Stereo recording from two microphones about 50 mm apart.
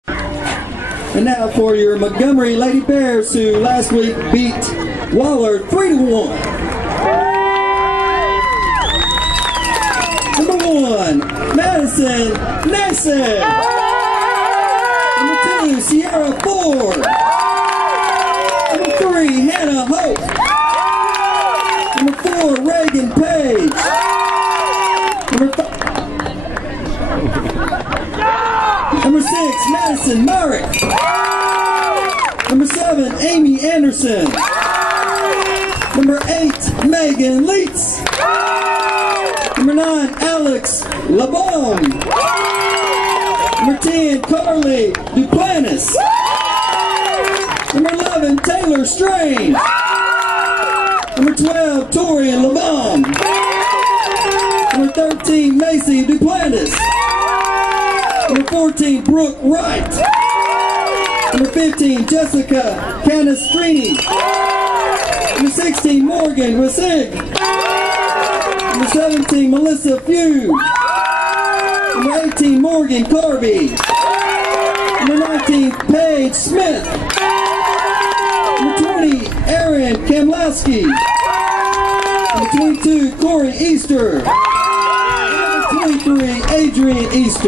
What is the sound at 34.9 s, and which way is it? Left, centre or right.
Crowd, right.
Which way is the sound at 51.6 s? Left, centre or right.
Left.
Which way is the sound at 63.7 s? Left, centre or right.
Right.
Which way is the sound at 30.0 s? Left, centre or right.
Left.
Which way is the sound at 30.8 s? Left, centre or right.
Right.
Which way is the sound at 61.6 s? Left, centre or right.
Left.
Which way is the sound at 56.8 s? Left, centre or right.
Right.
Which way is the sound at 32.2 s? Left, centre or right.
Left.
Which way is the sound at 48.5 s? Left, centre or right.
Left.